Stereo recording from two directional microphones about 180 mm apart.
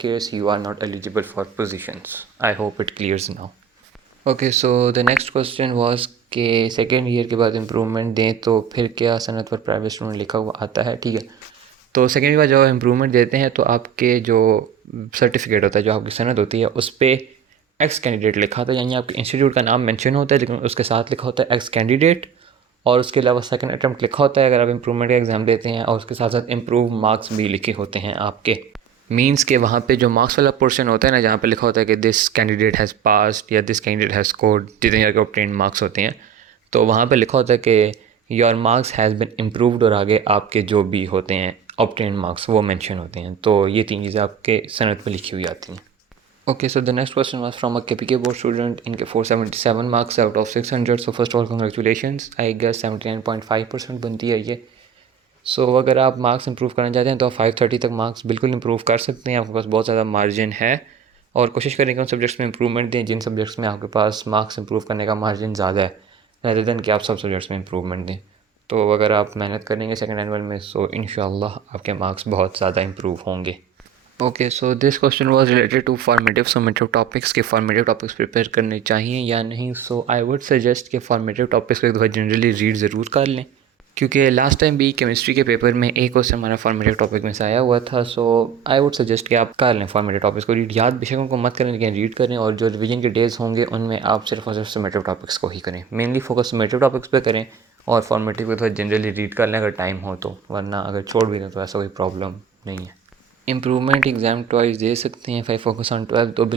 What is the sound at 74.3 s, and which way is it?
Speech, 40° right (ahead or behind).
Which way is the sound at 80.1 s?
45° right (ahead or behind).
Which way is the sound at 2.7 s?
25° right (ahead or behind).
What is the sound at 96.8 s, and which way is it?
Speech, 15° right (ahead or behind).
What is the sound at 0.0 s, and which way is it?
Speech, 25° right (ahead or behind).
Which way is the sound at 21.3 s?
25° right (ahead or behind).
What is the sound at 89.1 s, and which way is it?
Speech, 40° right (ahead or behind).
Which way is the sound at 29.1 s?
40° right (ahead or behind).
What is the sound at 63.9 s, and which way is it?
Speech, 25° right (ahead or behind).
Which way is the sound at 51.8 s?
45° right (ahead or behind).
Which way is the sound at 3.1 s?
40° right (ahead or behind).